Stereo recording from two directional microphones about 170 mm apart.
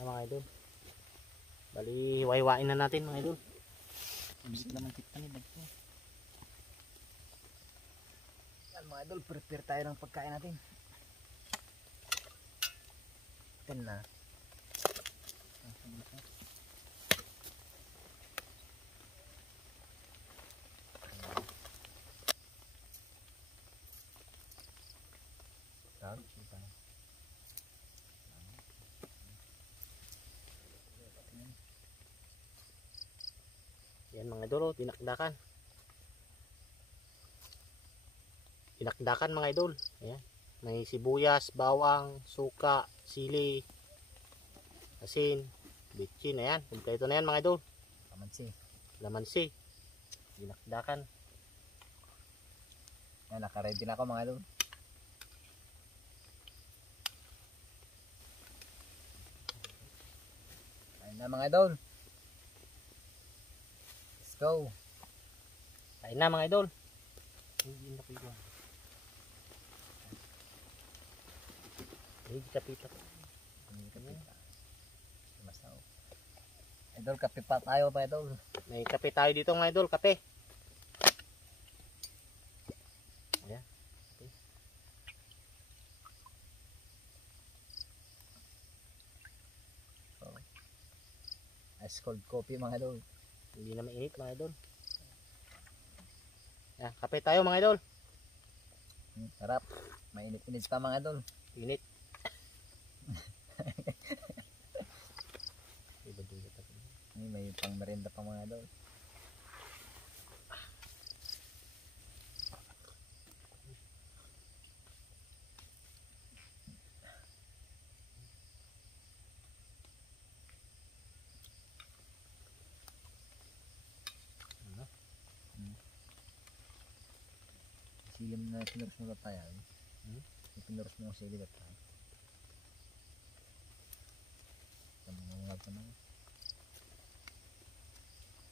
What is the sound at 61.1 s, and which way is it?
Speech, 20° right (ahead or behind).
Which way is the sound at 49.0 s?
25° left (ahead or behind).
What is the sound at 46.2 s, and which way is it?
Speech, 25° left (ahead or behind).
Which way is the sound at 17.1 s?
Centre (ahead or behind).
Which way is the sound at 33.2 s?
45° left (ahead or behind).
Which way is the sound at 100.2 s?
20° right (ahead or behind).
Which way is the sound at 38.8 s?
25° left (ahead or behind).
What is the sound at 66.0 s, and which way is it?
Speech, 15° left (ahead or behind).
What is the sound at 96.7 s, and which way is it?
Speech, 20° left (ahead or behind).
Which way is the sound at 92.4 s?
20° right (ahead or behind).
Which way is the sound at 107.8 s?
20° right (ahead or behind).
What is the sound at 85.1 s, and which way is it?
Rodents, 10° right (ahead or behind).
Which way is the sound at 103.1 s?
20° right (ahead or behind).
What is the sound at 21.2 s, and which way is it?
Vehicle, 5° left (ahead or behind).